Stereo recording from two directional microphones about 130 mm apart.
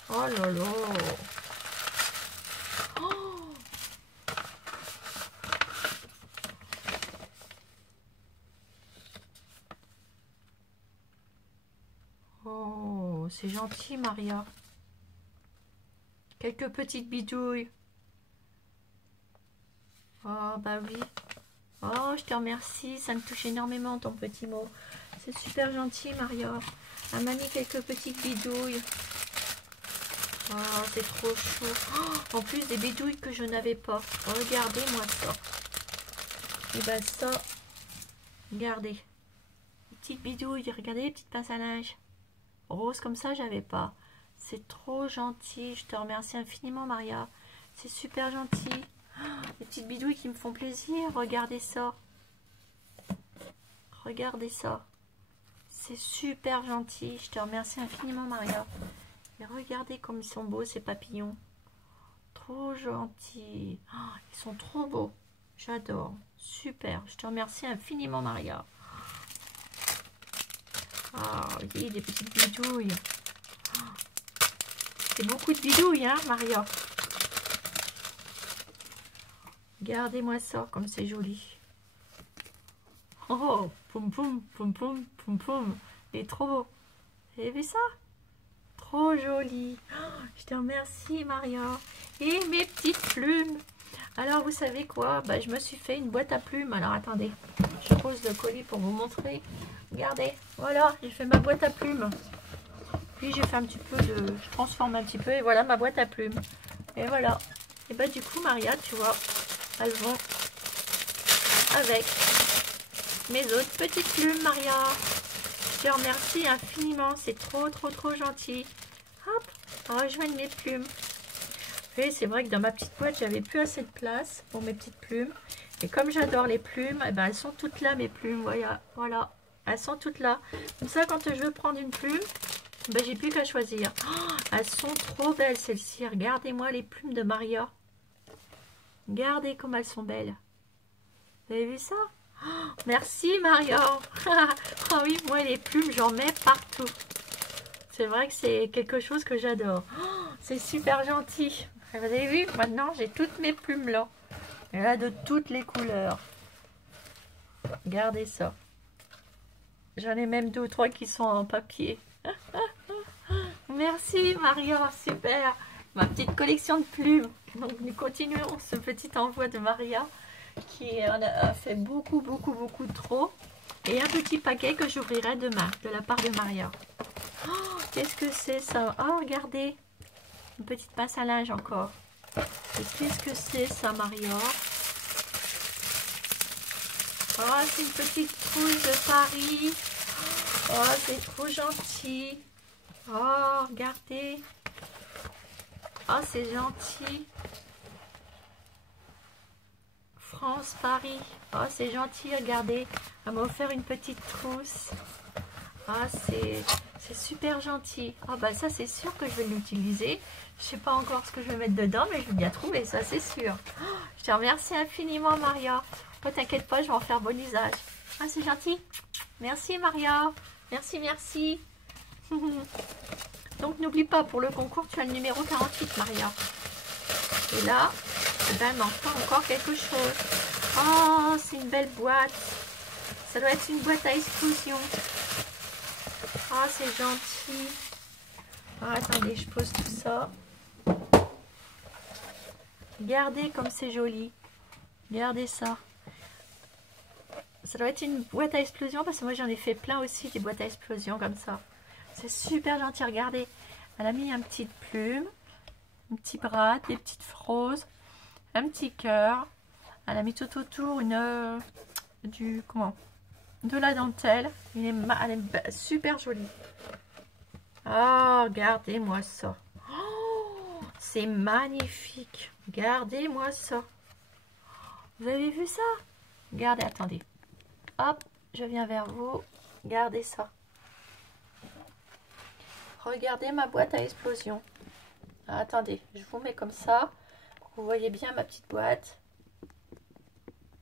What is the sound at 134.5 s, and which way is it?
A woman's voice, 10° right (ahead or behind).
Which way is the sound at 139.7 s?
10° right (ahead or behind).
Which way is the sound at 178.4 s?
10° right (ahead or behind).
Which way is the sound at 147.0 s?
Centre (ahead or behind).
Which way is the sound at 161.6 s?
10° right (ahead or behind).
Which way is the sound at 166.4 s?
30° right (ahead or behind).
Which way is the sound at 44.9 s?
15° right (ahead or behind).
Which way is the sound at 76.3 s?
Centre (ahead or behind).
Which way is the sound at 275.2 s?
15° right (ahead or behind).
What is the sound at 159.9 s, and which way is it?
Speech, 10° right (ahead or behind).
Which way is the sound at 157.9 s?
10° right (ahead or behind).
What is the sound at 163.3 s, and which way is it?
A woman's voice, 10° right (ahead or behind).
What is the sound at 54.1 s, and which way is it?
Speech, 15° right (ahead or behind).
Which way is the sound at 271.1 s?
10° right (ahead or behind).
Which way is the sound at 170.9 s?
40° right (ahead or behind).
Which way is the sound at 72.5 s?
Centre (ahead or behind).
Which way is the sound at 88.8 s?
10° right (ahead or behind).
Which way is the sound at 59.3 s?
20° right (ahead or behind).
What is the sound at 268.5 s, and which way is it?
Speech, 10° right (ahead or behind).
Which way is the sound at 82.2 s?
25° right (ahead or behind).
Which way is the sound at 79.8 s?
5° right (ahead or behind).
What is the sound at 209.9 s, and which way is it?
Speech, 10° right (ahead or behind).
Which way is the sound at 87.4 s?
15° right (ahead or behind).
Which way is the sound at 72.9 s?
5° left (ahead or behind).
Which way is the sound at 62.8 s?
10° right (ahead or behind).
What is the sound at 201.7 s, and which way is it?
Speech, 10° right (ahead or behind).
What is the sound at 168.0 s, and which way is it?
Speech, 15° right (ahead or behind).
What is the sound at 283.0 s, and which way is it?
Speech, 30° right (ahead or behind).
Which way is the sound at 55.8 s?
15° right (ahead or behind).